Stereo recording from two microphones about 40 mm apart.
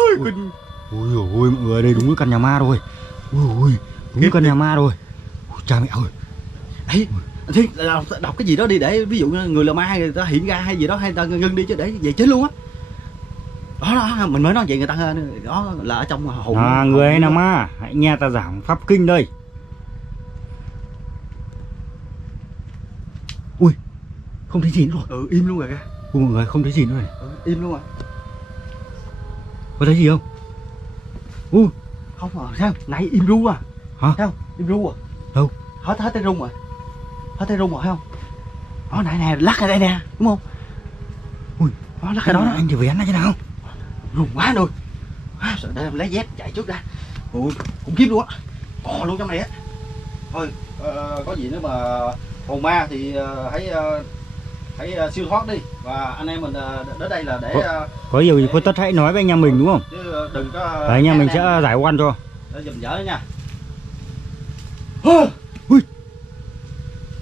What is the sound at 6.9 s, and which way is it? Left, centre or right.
Speech, left.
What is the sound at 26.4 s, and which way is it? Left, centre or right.
Speech, left.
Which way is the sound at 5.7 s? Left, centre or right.
Left.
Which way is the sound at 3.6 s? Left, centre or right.
Left.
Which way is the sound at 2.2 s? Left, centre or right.
Left.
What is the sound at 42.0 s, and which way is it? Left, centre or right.
Speech, left.